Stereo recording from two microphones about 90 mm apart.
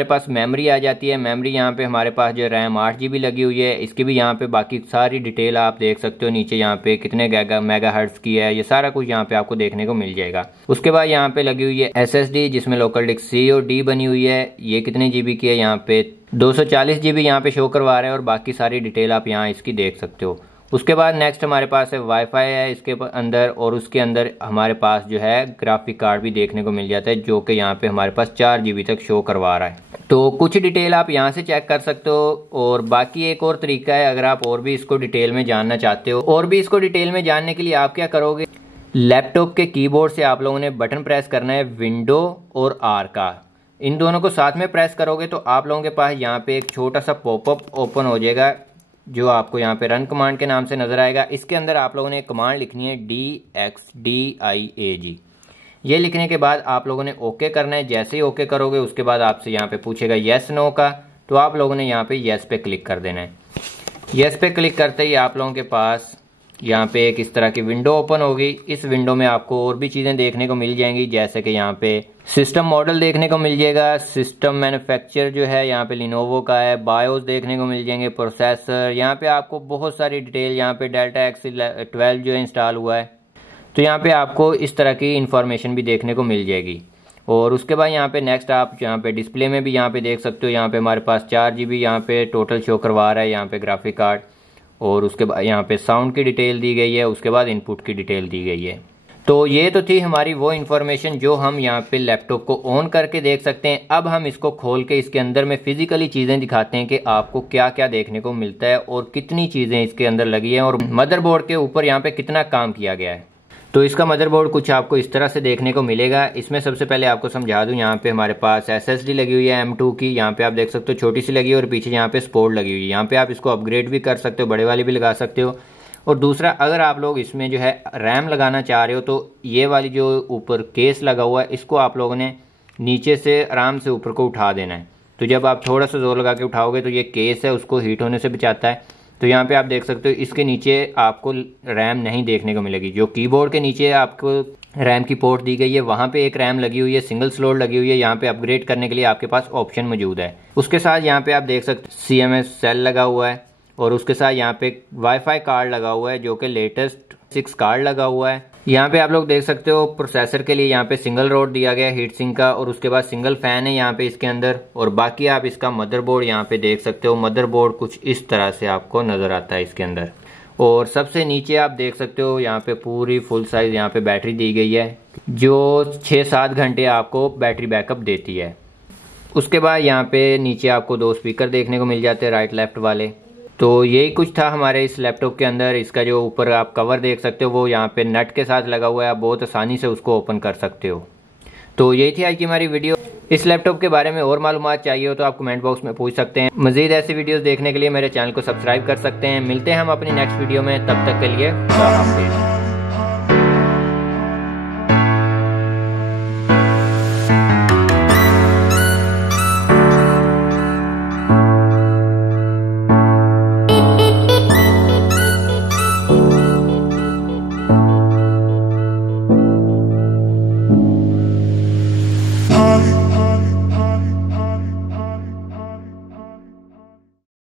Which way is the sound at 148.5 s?
15° left (ahead or behind).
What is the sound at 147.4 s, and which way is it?
Speech, 5° right (ahead or behind).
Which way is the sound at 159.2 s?
20° right (ahead or behind).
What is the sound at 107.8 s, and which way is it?
Speech, 15° right (ahead or behind).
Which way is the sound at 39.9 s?
10° right (ahead or behind).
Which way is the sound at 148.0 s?
15° right (ahead or behind).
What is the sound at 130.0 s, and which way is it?
Speech, 10° left (ahead or behind).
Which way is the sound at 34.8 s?
15° left (ahead or behind).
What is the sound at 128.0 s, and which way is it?
Speech, 20° right (ahead or behind).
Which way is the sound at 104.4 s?
15° left (ahead or behind).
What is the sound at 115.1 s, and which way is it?
Speech, 20° right (ahead or behind).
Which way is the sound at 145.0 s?
15° left (ahead or behind).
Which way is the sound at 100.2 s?
15° left (ahead or behind).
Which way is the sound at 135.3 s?
20° right (ahead or behind).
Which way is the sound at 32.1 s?
15° left (ahead or behind).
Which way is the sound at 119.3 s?
15° left (ahead or behind).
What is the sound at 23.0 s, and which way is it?
Speech, 15° right (ahead or behind).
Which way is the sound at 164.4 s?
15° right (ahead or behind).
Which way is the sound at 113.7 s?
20° right (ahead or behind).